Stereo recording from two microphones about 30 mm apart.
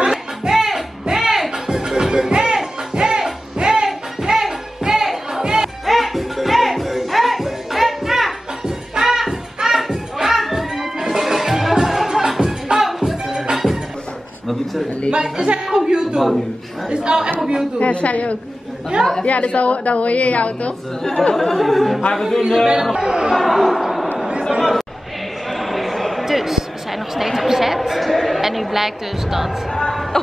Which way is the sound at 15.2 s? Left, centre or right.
Right.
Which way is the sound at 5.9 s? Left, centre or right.
Centre.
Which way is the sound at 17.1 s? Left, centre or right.
Right.